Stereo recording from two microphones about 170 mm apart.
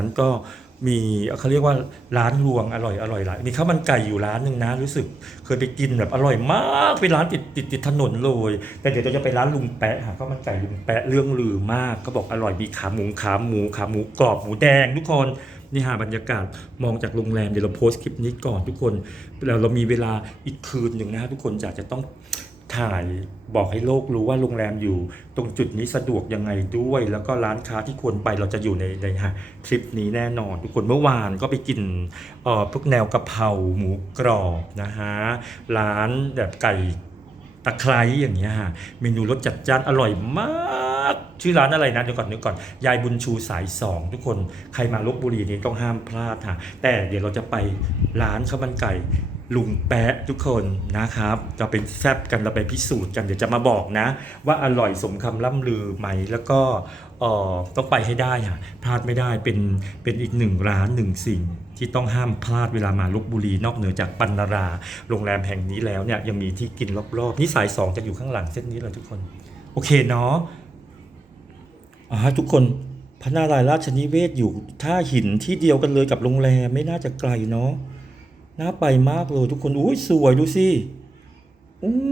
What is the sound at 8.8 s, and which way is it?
A man's voice, 15° left (ahead or behind).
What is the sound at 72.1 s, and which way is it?
Speech, centre (ahead or behind).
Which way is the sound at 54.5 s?
15° left (ahead or behind).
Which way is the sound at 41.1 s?
5° left (ahead or behind).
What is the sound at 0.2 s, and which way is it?
A man's voice, centre (ahead or behind).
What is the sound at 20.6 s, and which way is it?
Speech, centre (ahead or behind).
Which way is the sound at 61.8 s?
Centre (ahead or behind).